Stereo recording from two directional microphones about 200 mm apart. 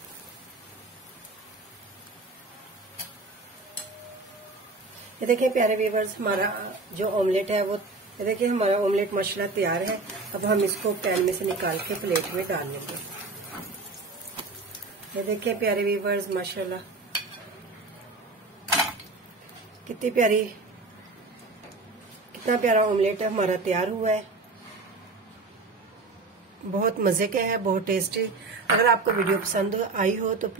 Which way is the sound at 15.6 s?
55° right (ahead or behind).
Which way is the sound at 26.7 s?
45° right (ahead or behind).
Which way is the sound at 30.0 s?
40° right (ahead or behind).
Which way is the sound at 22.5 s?
40° right (ahead or behind).